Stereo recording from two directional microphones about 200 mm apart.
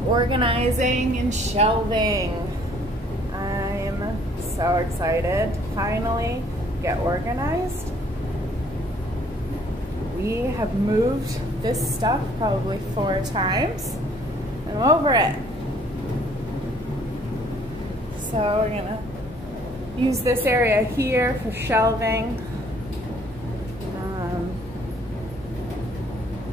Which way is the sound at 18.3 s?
35° right (ahead or behind).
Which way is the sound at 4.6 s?
15° right (ahead or behind).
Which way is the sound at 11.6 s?
20° right (ahead or behind).